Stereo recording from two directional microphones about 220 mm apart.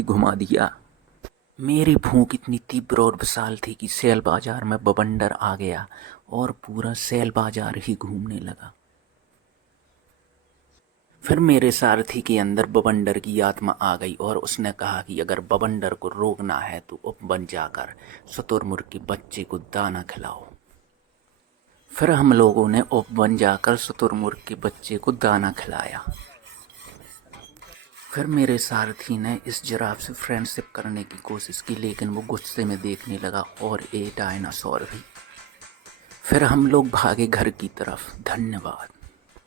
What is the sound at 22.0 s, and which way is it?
Speech, 40° right (ahead or behind).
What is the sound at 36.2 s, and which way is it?
Speech, 45° right (ahead or behind).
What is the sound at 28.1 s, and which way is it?
Speech, 40° right (ahead or behind).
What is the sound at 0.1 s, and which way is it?
Speech, 45° right (ahead or behind).